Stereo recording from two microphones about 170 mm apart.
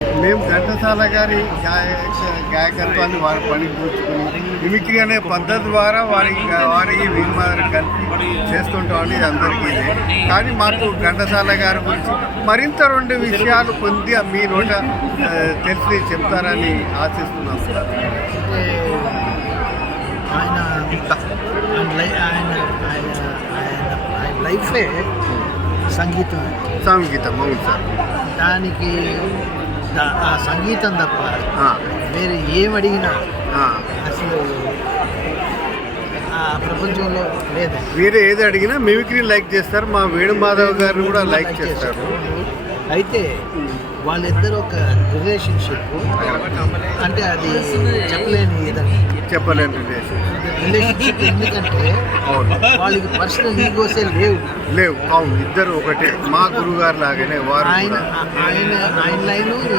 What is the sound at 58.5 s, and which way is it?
Speech, 30° left (ahead or behind).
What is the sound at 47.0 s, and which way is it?
Speech, 5° left (ahead or behind).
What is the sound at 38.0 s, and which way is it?
A man's voice, centre (ahead or behind).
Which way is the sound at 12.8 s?
10° right (ahead or behind).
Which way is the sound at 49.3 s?
5° right (ahead or behind).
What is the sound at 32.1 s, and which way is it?
Speech, 25° left (ahead or behind).